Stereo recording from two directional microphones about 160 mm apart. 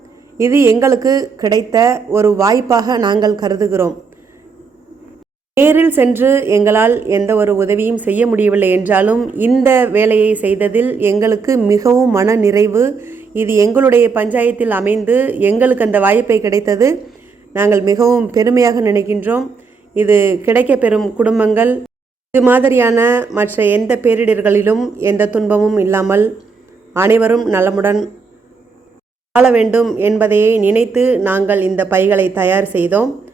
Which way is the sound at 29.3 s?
10° right (ahead or behind).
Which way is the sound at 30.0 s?
15° right (ahead or behind).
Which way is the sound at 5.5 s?
15° right (ahead or behind).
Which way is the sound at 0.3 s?
15° right (ahead or behind).